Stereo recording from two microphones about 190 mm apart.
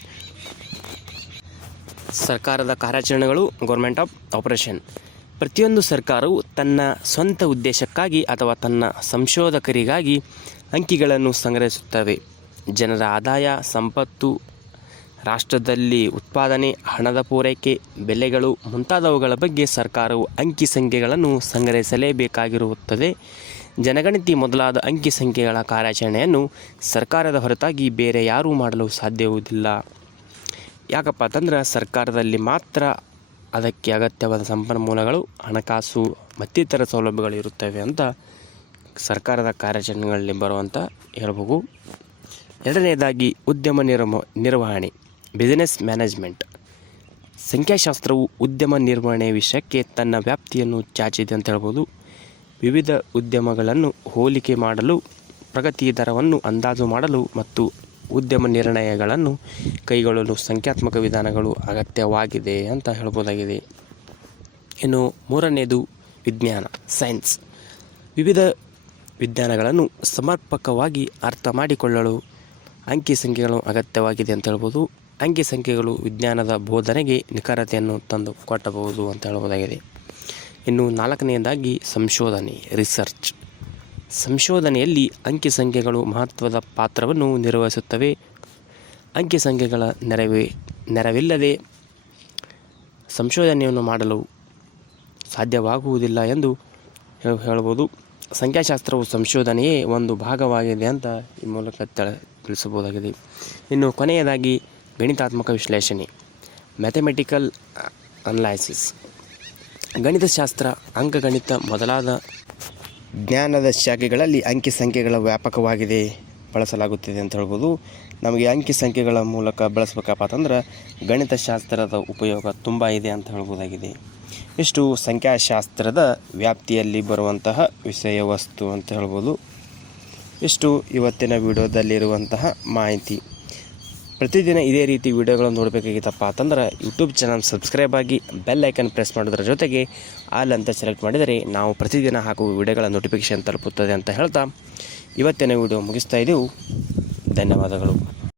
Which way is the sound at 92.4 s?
55° left (ahead or behind).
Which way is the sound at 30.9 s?
55° left (ahead or behind).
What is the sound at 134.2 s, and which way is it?
Speech, 45° left (ahead or behind).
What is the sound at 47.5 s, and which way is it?
Speech, 60° left (ahead or behind).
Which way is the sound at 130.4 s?
25° left (ahead or behind).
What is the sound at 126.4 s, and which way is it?
Speech, 35° left (ahead or behind).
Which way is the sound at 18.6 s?
30° left (ahead or behind).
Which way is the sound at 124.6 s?
25° left (ahead or behind).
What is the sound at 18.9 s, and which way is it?
Speech, 50° left (ahead or behind).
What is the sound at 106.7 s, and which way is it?
Speech, 50° left (ahead or behind).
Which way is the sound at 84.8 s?
55° left (ahead or behind).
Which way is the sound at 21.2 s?
50° left (ahead or behind).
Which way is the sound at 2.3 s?
40° left (ahead or behind).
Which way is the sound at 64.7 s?
55° left (ahead or behind).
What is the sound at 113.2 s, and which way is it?
Speech, 45° left (ahead or behind).